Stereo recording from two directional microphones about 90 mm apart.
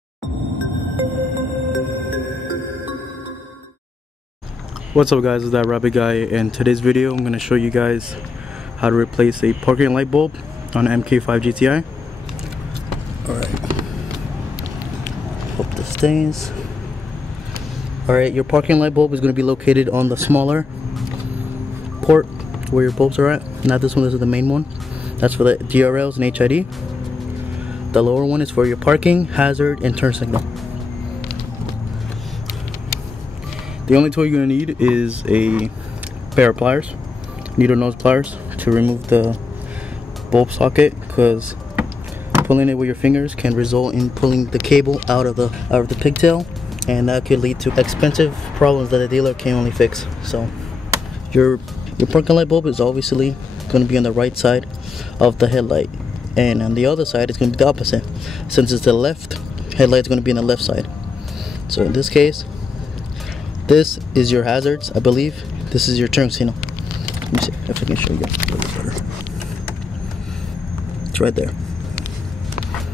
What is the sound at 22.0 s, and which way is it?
Music, 15° right (ahead or behind).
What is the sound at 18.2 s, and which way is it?
Speech, 10° right (ahead or behind).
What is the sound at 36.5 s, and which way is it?
Speech, 15° right (ahead or behind).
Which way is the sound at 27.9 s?
10° right (ahead or behind).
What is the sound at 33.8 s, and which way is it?
Speech, 10° right (ahead or behind).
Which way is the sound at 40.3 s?
10° right (ahead or behind).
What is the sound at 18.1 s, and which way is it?
Speech, 15° right (ahead or behind).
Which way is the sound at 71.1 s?
15° left (ahead or behind).